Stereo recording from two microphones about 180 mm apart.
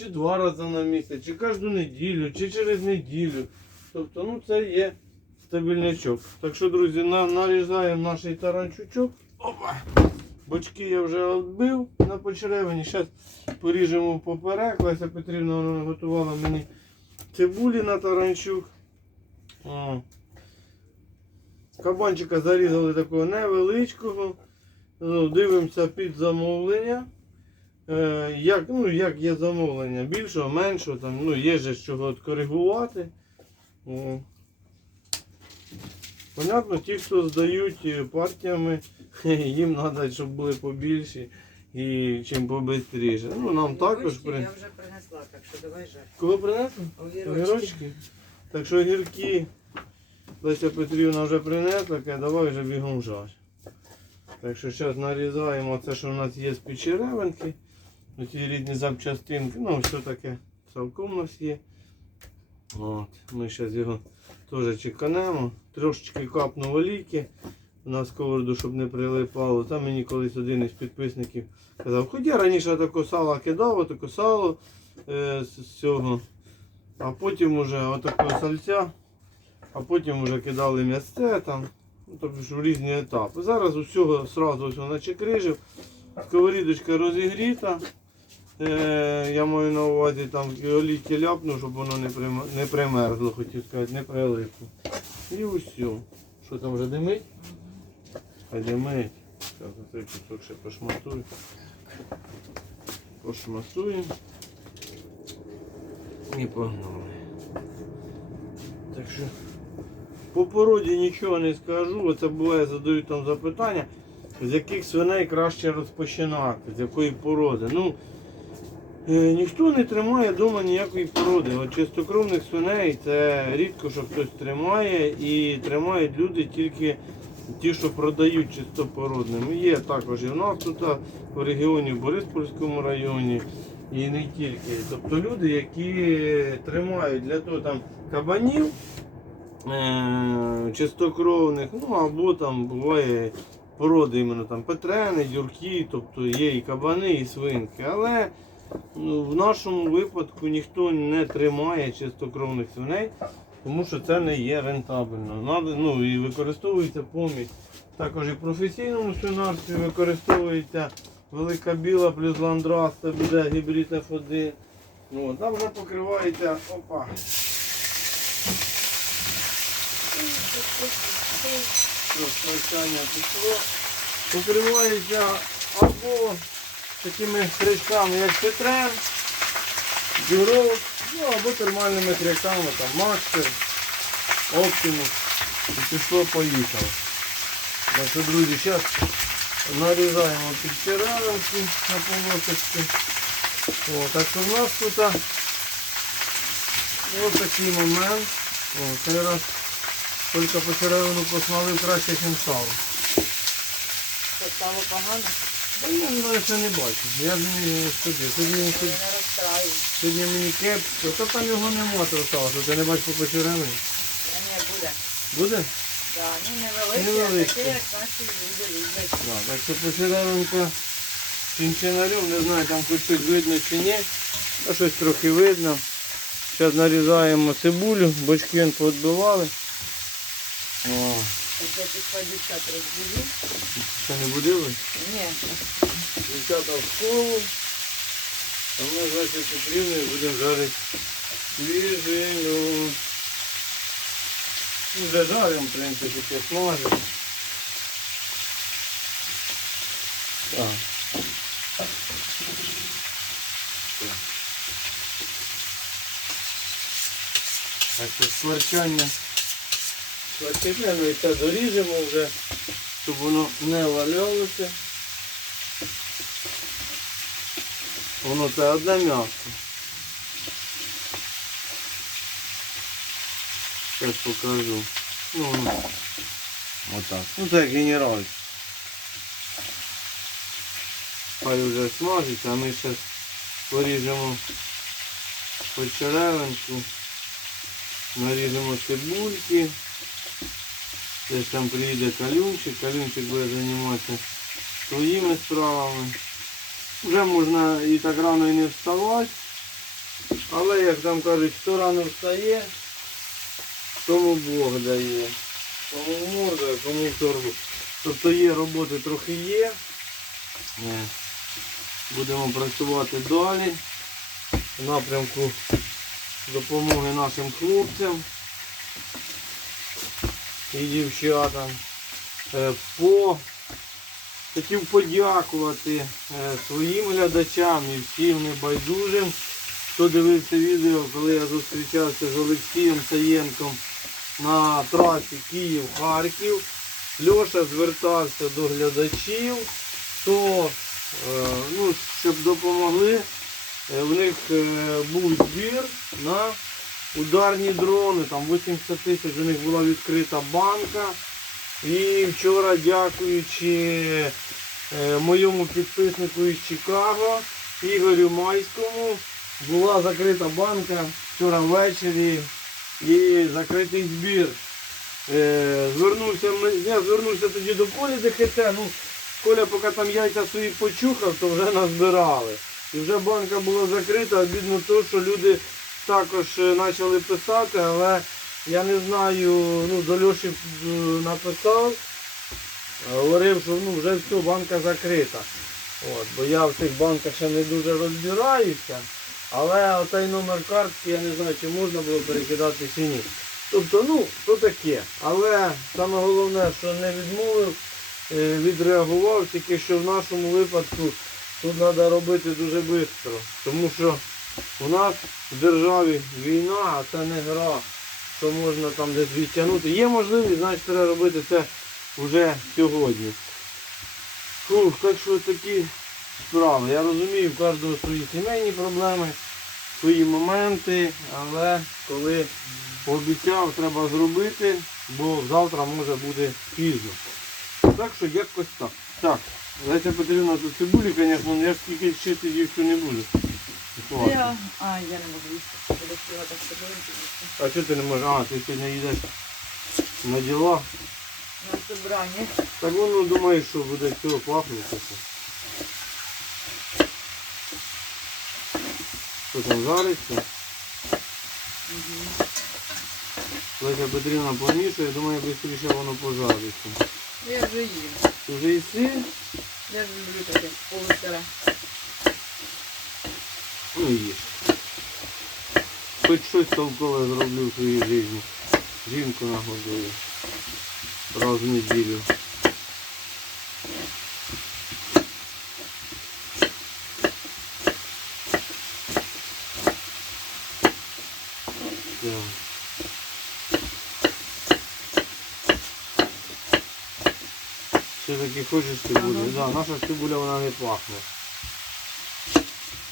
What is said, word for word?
чи два рази на місяць, чи кожну неділю, чи через неділю. Тобто, ну це є стабільнячок. Так що, друзі, нарізаємо наш таранчучок. Опа! Бочки я вже відбив на почеревині. Зараз поріжемо поперек. Леся Петрівна готувала мені цибулі на таранчук. О. Кабанчика зарізали такого невеличкого. Ну, дивимося під замовлення. Е, як, ну, як є замовлення. Більшого, меншого. Там, ну, є ж чого коригувати. О. Понятно, ті, хто здають партіями, їм треба, щоб були побільші і чим побистріше. Ну, нам також при... Я вже принесла, так що давай жарь. Кого принесла? Огірочки. Огірочки. Так що огірки Леся Петрівна вже принесла, давай вже бігом жарь. Так що зараз нарізаємо це, що у нас є з печеревинки. Оці рідні запчастинки, ну все таке цілком у нас є. От, ми зараз його теж чеканемо. Трошечки капну олійки на сковороду, щоб не прилипало. Там мені колись один із підписників казав, хоч я раніше таке сало кидав, отаке сало е, з цього. А потім вже отаке сальця, а потім вже кидали м'ясце там. Тобто ж в різні етапи. Зараз усього одразу ось начекрижив. Сковорідочка розігріта. Е, я маю на увазі там олійки ляпну, щоб воно не, прим... не примерзло, хотів сказати, не прилипло. І усе. Що там вже димить? Хай димить. Зараз цей кусок ще пошматую. Пошматуємо. І погнали. Так що по породі нічого не скажу. Оце буває, задають там запитання, з яких свиней краще розпочинати, з якої породи. Ну, е, ніхто не тримає вдома ніякої породи. От чистокровних свиней це рідко, що хтось тримає, і тримають люди тільки ті, що продають чистопородним. Є також і в нас тут в регіоні, в Бориспольському районі, і не тільки. Тобто люди, які тримають для того там кабанів, е, чистокровних, ну або там буває породи іменно там петрени, дюрки, тобто є і кабани, і свинки. Але ну, в нашому випадку ніхто не тримає чистокровних свиней, тому що це не є рентабельно. Надо, ну, і використовується помість. Також і в професійному свинарстві використовується велика біла плюс ландрас, це буде гібрид еф один. Ну, там вже покривається, опа. Пішло. Покривається або такими хрящами, як петрен, дюрок, ну, або термальними хрящами, там Мастер, Оптимус. І пішло, поїхало. Так що, друзі, зараз нарізаємо під черевинки на полосочки. О, так що в нас тут ось такий момент. О, цей раз тільки по черевину посмалив краще, ніж сало. Що, сало погано? Та я ще не бачу. Я ж не сюди. Сьогодні, сьогодні мені кепсько. То там його нема того сала, що ти не бачиш по черевині? Та ні, буде. Буде? Так, ну невеликі, а такі, як наші люди люблять. Так, так що почеревинка чинчинарем, не знаю, там хоч щось видно чи ні, а щось трохи видно. Зараз нарізаємо цибулю, бочки поотбивали. О. Так я пішла дівчат розбудив. Що, не будили? Ні. Дівчата в школу, а ми з Лесею Петрівною будемо жарити свіжину. Вже жаримо, в принципі, ще смажимо. Так. Так що скворчання скворчення, ну і це доріжемо вже, щоб воно не валялося. Воно це одне м'ясо. Зараз покажу. Ну, отак. Ну це як генеральське. Хай вже смажиться, а ми зараз поріжемо почеревинку, наріжемо цибульки. Десь там приїде Калюнчик, Калюнчик буде займатися своїми справами. Вже можна і так рано і не вставати, але, як там кажуть, хто рано встає, тому Бог дає. Кому може, кому торгу. Тобто є роботи трохи є. Будемо працювати далі в напрямку допомоги нашим хлопцям і дівчатам. По... Хотів подякувати своїм глядачам і всім небайдужим, хто дивився відео, коли я зустрічався з Олексієм Саєнком на трасі Київ-Харків. Льоша звертався до глядачів, то, ну, щоб допомогли. У них був збір на ударні дрони, там вісімдесят тисяч, у них була відкрита банка. І вчора, дякуючи моєму підписнику із Чикаго, Ігорю Майському, була закрита банка вчора ввечері і закритий збір. Звернувся, я звернувся тоді до Колі ДХТ, ну, Коля поки там яйця свої почухав, то вже назбирали. І вже банка була закрита, обідно то, що люди також почали писати, але я не знаю, ну, до Льоші написав, говорив, що, ну, вже все, банка закрита. От, бо я в цих банках ще не дуже розбираюся, але отай номер картки, я не знаю, чи можна було перекидати чи ні. Тобто, ну, то таке. Але саме головне, що не відмовив, відреагував, тільки що в нашому випадку тут треба робити дуже швидко. Тому що у нас в державі війна, а це не гра, що можна там десь відтягнути. Є можливість, значить треба робити це вже сьогодні. Фух, так що такі справи. Я розумію, у кожного свої сімейні проблеми, свої моменти, але коли пообіцяв, треба зробити, бо завтра може бути пізно. Так що якось так. Так, Леся Петрівна, тут цибулі, звісно, я скільки чистити їх не буду. Я... А, я не можу їсти. А що ти не можеш? А, ти сьогодні їдеш на діла? На собрання. Так воно думає, що буде цього пахнути. Що там жариться? Угу. Леся Петрівна помішує, думаю, швидше воно пожариться. Я вже їм. Ти вже їси? Я ж люблю таке овочере. Ну їж. Хоч щось толкове зроблю в своїй житті. Жінку нагодую. Раз в неділю. Так. Все-таки хочеш цибулю? Так, да, наша цибуля вона не пахне.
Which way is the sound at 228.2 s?
20° right (ahead or behind).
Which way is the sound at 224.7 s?
20° right (ahead or behind).